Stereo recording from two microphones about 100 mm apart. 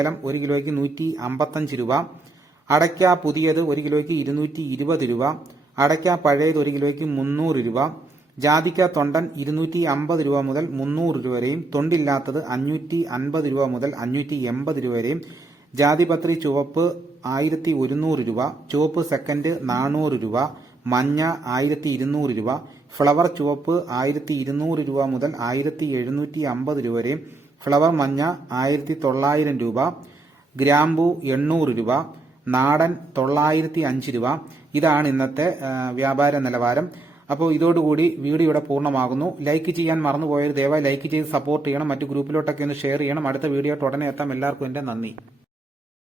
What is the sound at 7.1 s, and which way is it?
Speech, 25° right (ahead or behind).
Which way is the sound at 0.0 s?
30° right (ahead or behind).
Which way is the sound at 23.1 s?
35° right (ahead or behind).